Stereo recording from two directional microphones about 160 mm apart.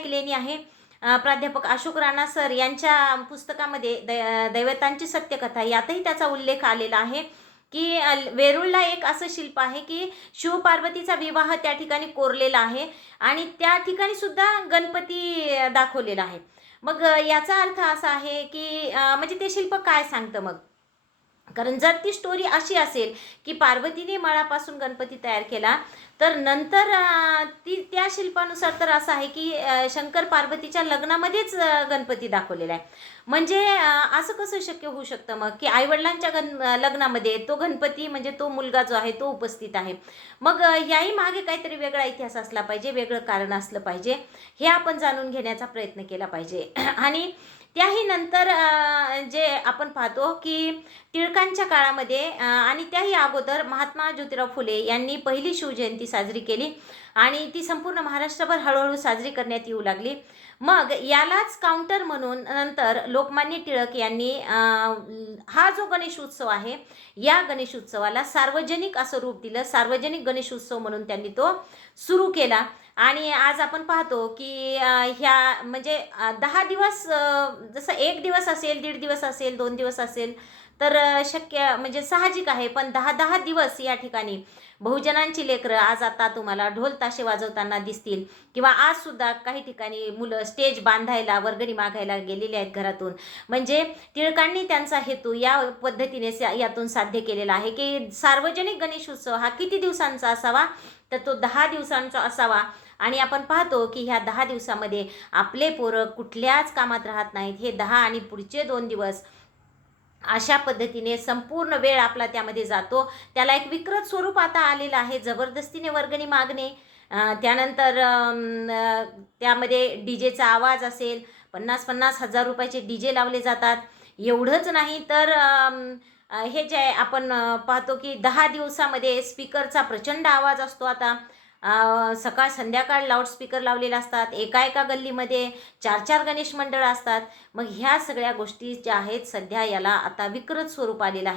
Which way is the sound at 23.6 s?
35° right (ahead or behind).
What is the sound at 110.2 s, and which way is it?
A woman's voice, 35° right (ahead or behind).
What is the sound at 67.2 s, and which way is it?
A woman's voice, 35° right (ahead or behind).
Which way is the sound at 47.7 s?
40° right (ahead or behind).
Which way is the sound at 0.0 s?
40° right (ahead or behind).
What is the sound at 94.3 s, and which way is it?
A woman's voice, 40° right (ahead or behind).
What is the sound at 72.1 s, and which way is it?
A woman's voice, 40° right (ahead or behind).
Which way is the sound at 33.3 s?
35° right (ahead or behind).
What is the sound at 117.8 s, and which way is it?
A woman's voice, 35° right (ahead or behind).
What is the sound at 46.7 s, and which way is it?
A woman's voice, 40° right (ahead or behind).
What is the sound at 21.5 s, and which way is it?
A woman's voice, 35° right (ahead or behind).